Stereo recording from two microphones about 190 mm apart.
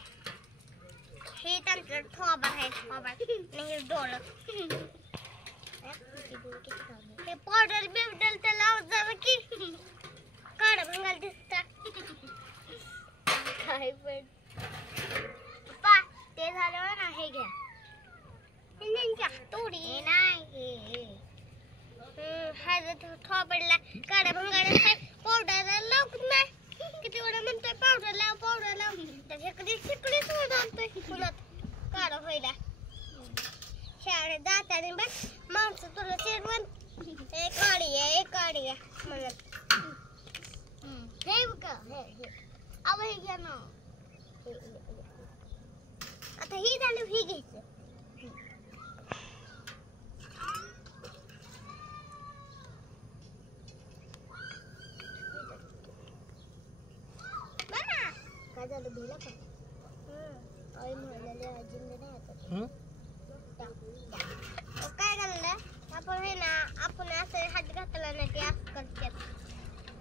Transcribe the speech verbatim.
Khi tăng cái thua bạc hay thua bạc नहीं डोल हे पाउडर भी डलते लाओ जरा की काढ़ा भंगाल दिसता काय पण पप्पा ते झालं ना हे घ्या निंजा तोडी नाही हा जर थोडा पडला काढा भंगाला पावडर लाव ना किती वेळा म्हणतोय पावडर लाव पावडर लाव तर इकडे तिकडे सोड आणतोय फुलात काढा व्हायला शाळेत जाताना बस माणसं तुला शेरवण एक काढी आहे एक काढी आहे म्हणत हे बघा हे हे अब हे घ्या ना आता ही झाली ही घ्यायचं झालं भेला का आई म्हणाले अजून नाही आता काय झालं आपण हे ना आपण असं हात घातला ना ते असं करतात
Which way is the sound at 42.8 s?
20° left (ahead or behind).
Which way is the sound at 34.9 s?
5° left (ahead or behind).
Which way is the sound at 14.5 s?
5° right (ahead or behind).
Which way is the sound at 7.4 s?
Centre (ahead or behind).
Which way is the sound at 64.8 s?
10° left (ahead or behind).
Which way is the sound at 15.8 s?
10° left (ahead or behind).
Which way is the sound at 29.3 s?
Centre (ahead or behind).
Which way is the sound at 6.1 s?
10° right (ahead or behind).